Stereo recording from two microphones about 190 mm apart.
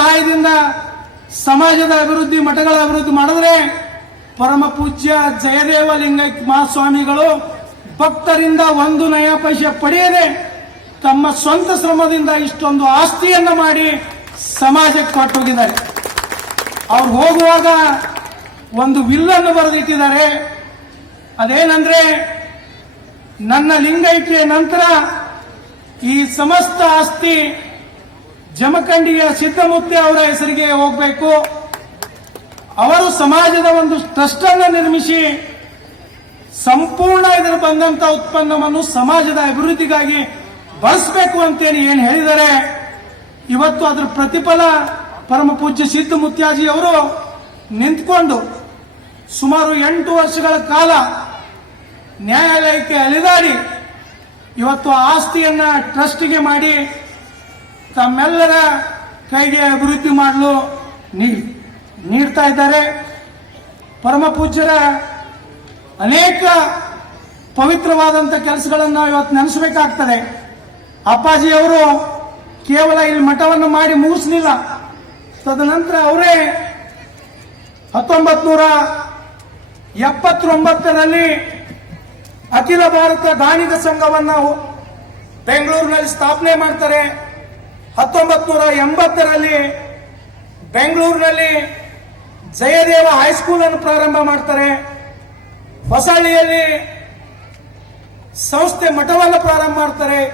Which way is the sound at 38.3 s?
25° right (ahead or behind).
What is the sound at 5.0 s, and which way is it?
A man's voice, 25° right (ahead or behind).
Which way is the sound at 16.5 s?
25° left (ahead or behind).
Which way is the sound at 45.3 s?
25° right (ahead or behind).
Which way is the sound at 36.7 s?
25° right (ahead or behind).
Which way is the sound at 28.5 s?
25° right (ahead or behind).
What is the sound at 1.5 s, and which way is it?
A man's voice, 25° right (ahead or behind).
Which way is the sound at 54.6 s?
25° right (ahead or behind).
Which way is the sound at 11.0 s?
30° right (ahead or behind).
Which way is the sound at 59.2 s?
25° right (ahead or behind).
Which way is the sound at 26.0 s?
25° right (ahead or behind).